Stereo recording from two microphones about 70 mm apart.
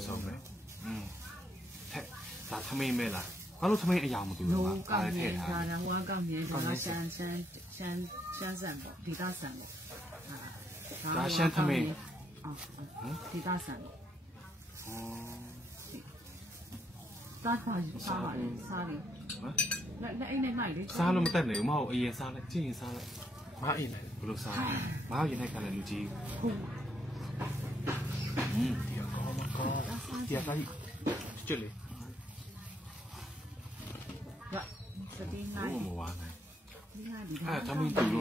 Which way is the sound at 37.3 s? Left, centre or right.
Centre.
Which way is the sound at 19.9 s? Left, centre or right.
Right.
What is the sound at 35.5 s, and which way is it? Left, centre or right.
Speech, right.